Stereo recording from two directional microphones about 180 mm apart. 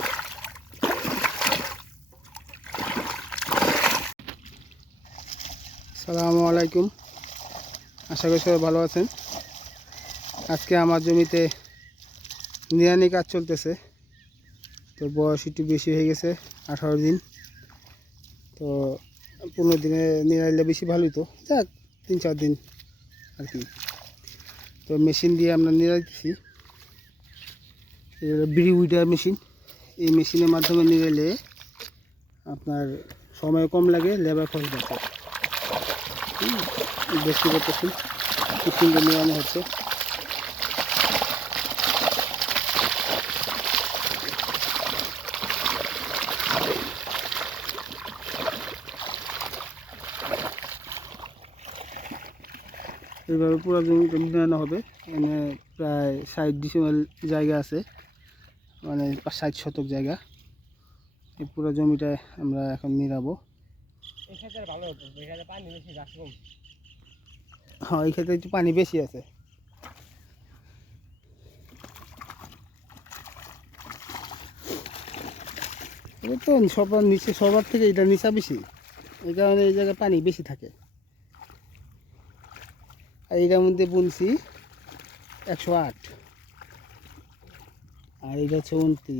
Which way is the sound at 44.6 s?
5° right (ahead or behind).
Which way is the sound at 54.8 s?
50° right (ahead or behind).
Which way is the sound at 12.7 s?
10° left (ahead or behind).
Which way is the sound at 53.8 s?
50° right (ahead or behind).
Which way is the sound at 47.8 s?
Centre (ahead or behind).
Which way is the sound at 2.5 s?
5° left (ahead or behind).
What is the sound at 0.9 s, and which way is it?
Splash, 5° left (ahead or behind).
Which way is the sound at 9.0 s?
40° left (ahead or behind).